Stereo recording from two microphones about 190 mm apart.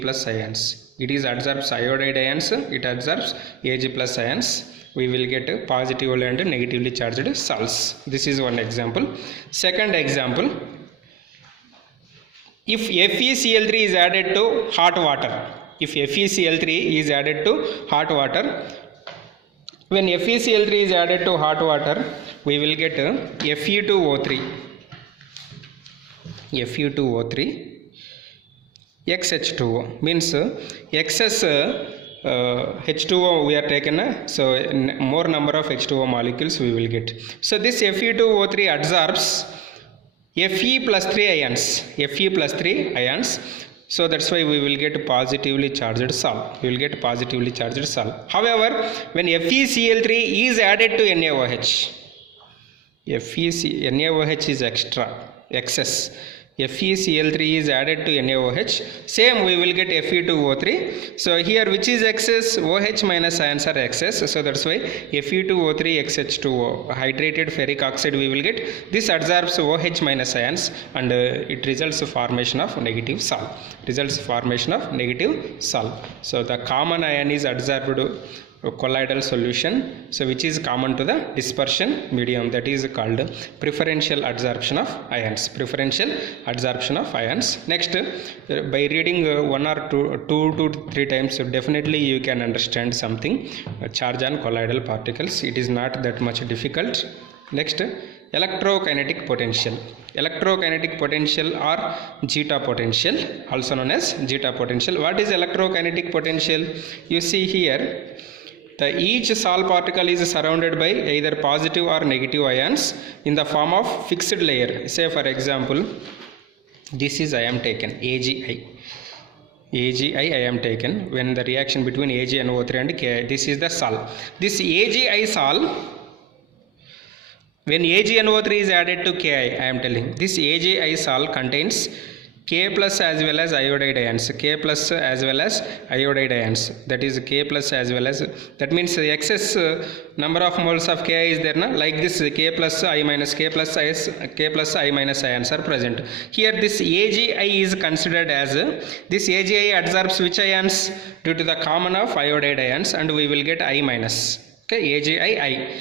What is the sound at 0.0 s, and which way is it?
A man's voice, 55° right (ahead or behind).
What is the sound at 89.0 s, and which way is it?
A man's voice, 45° right (ahead or behind).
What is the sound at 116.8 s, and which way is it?
Speech, 50° right (ahead or behind).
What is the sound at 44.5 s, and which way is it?
Speech, 50° right (ahead or behind).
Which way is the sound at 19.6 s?
30° right (ahead or behind).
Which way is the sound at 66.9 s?
55° right (ahead or behind).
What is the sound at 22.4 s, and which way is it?
Speech, 40° right (ahead or behind).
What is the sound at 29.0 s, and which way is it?
Speech, 55° right (ahead or behind).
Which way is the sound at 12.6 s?
40° right (ahead or behind).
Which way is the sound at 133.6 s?
55° right (ahead or behind).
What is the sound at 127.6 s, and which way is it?
Speech, 50° right (ahead or behind).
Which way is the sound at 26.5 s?
55° right (ahead or behind).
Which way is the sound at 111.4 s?
55° right (ahead or behind).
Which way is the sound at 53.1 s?
50° right (ahead or behind).